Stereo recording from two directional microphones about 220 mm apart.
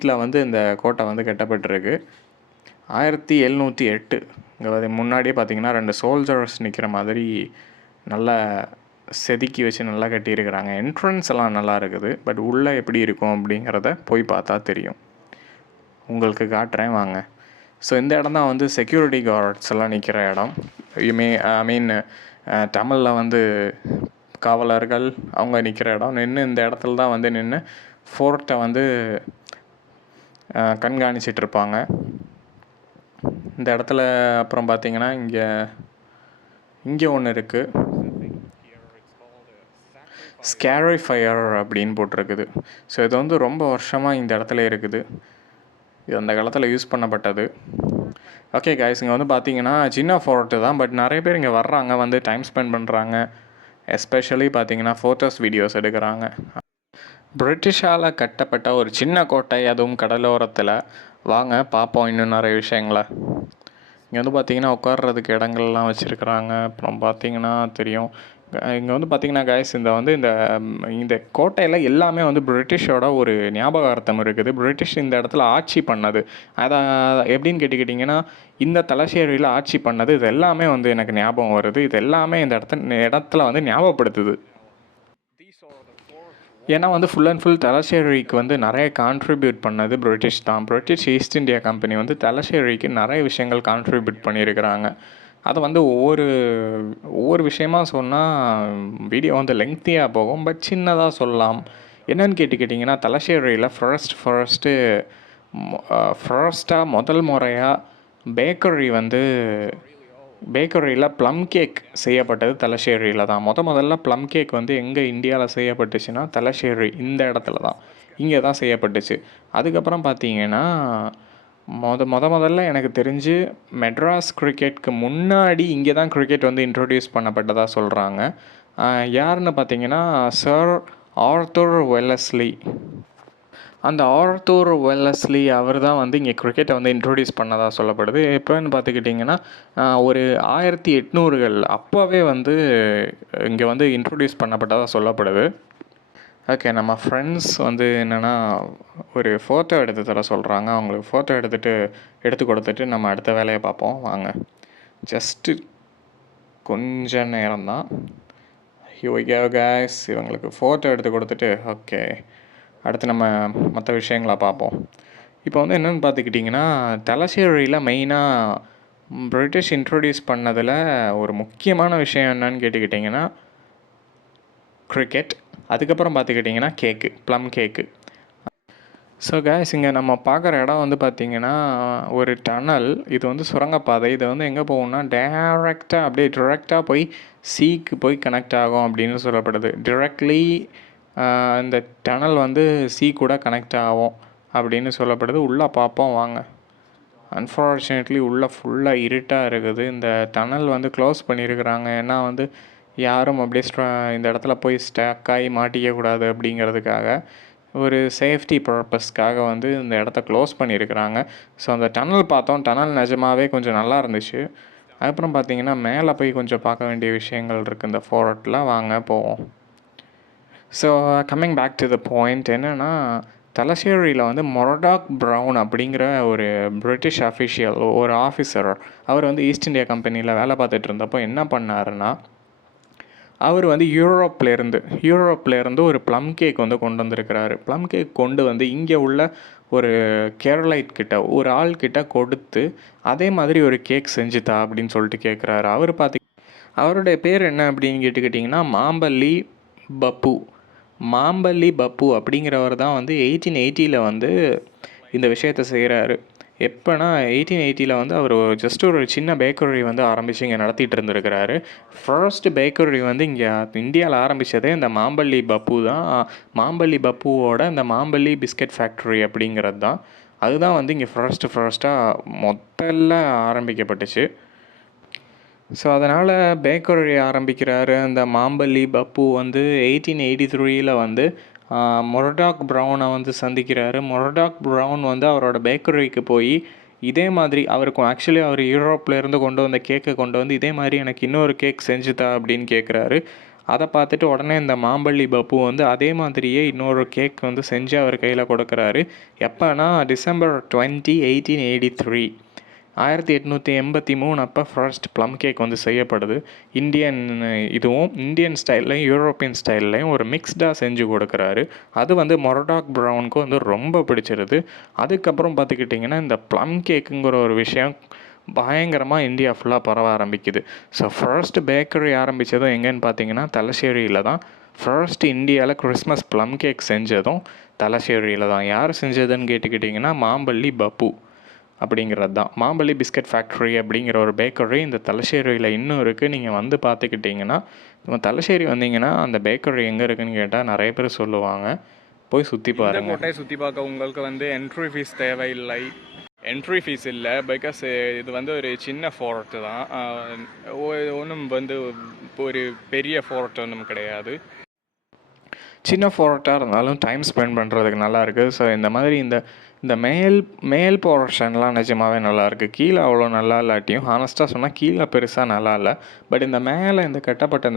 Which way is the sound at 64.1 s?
30° left (ahead or behind).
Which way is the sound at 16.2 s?
25° left (ahead or behind).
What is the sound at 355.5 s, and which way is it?
Speech, 40° left (ahead or behind).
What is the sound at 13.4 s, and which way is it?
Speech, 30° left (ahead or behind).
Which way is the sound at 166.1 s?
35° left (ahead or behind).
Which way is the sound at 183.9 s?
35° left (ahead or behind).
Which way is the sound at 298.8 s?
40° left (ahead or behind).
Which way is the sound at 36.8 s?
20° left (ahead or behind).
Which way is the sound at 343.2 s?
5° right (ahead or behind).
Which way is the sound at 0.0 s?
25° left (ahead or behind).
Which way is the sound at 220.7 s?
35° left (ahead or behind).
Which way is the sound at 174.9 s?
35° left (ahead or behind).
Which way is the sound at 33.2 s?
20° left (ahead or behind).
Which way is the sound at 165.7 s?
20° left (ahead or behind).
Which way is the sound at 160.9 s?
25° left (ahead or behind).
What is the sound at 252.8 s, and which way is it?
Speech, 35° left (ahead or behind).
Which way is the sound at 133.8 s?
40° left (ahead or behind).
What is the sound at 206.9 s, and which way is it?
Speech, 35° left (ahead or behind).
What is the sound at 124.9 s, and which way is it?
Speech, 20° left (ahead or behind).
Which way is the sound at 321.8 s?
40° left (ahead or behind).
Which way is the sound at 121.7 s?
20° left (ahead or behind).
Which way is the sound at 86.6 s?
35° left (ahead or behind).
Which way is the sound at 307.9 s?
25° left (ahead or behind).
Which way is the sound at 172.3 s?
25° left (ahead or behind).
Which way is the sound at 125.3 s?
35° left (ahead or behind).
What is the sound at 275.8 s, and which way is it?
Speech, 40° left (ahead or behind).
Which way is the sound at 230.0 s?
30° left (ahead or behind).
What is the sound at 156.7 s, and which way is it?
Speech, 20° left (ahead or behind).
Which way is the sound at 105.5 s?
25° left (ahead or behind).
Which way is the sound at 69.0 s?
35° left (ahead or behind).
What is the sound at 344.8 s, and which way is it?
Speech, centre (ahead or behind).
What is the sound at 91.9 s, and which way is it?
Speech, 35° left (ahead or behind).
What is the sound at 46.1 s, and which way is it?
Speech, 25° left (ahead or behind).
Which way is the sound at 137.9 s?
45° left (ahead or behind).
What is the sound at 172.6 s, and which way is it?
Speech, 35° left (ahead or behind).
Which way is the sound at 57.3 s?
40° left (ahead or behind).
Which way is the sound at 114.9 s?
30° left (ahead or behind).